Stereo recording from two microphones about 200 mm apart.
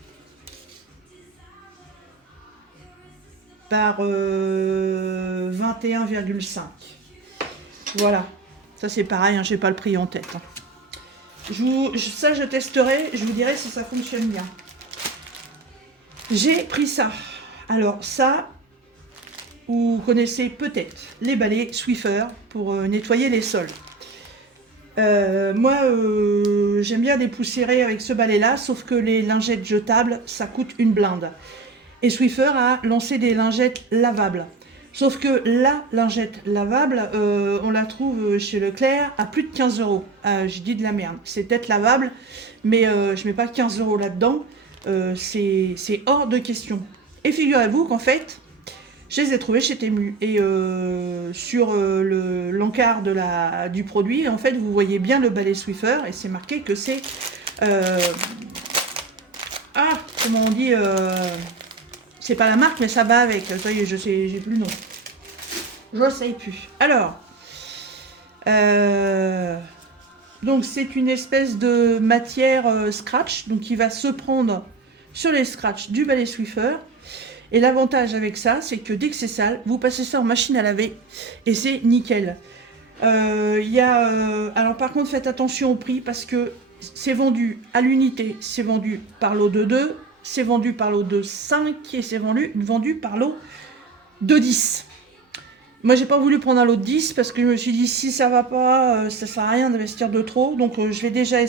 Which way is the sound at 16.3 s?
55° right (ahead or behind).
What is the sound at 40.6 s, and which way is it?
Speech, 55° right (ahead or behind).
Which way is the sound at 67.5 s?
60° right (ahead or behind).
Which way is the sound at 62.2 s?
60° right (ahead or behind).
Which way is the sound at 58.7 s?
25° right (ahead or behind).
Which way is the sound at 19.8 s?
60° right (ahead or behind).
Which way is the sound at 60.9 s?
55° right (ahead or behind).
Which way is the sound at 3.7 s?
60° right (ahead or behind).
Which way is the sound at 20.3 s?
55° right (ahead or behind).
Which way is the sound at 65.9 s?
55° right (ahead or behind).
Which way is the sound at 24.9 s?
55° right (ahead or behind).